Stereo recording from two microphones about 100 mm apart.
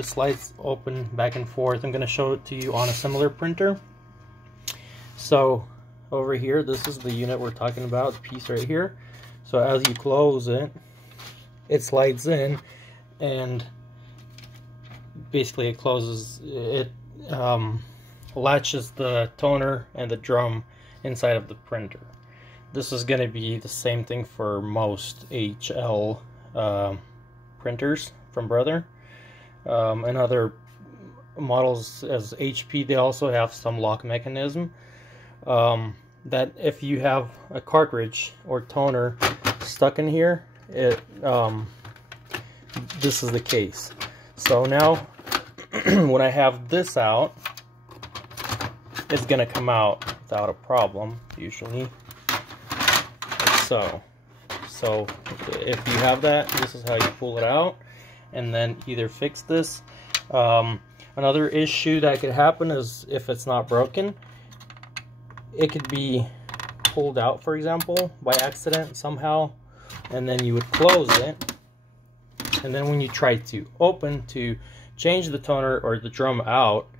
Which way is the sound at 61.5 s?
Centre (ahead or behind).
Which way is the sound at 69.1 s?
20° left (ahead or behind).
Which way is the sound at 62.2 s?
30° left (ahead or behind).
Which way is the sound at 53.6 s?
40° left (ahead or behind).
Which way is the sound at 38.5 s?
30° right (ahead or behind).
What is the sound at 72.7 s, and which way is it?
Speech, 30° left (ahead or behind).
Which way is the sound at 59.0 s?
25° right (ahead or behind).